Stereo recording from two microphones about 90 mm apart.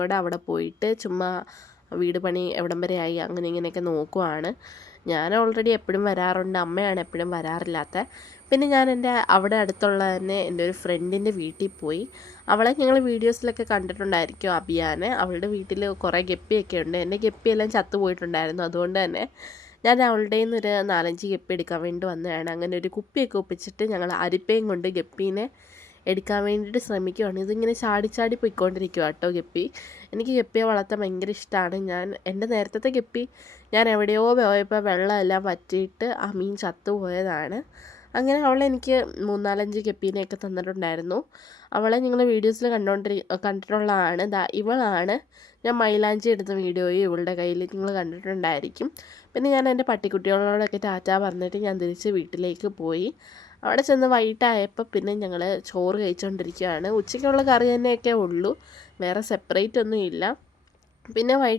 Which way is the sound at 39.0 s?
10° left (ahead or behind).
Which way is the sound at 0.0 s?
35° left (ahead or behind).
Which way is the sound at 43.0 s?
45° left (ahead or behind).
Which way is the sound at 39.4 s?
40° left (ahead or behind).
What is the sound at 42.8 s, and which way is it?
A woman's voice, 20° left (ahead or behind).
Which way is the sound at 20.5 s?
35° left (ahead or behind).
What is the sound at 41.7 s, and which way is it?
A woman's voice, 45° left (ahead or behind).